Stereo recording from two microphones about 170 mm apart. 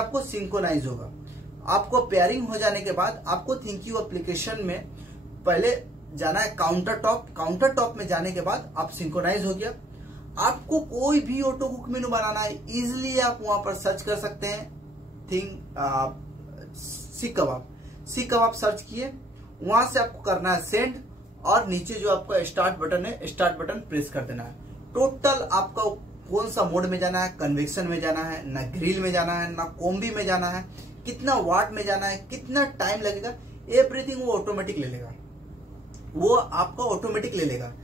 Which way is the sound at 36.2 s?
15° right (ahead or behind).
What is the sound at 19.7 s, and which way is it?
Speech, 15° right (ahead or behind).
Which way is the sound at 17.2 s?
15° right (ahead or behind).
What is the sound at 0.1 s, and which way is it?
A man's voice, 15° right (ahead or behind).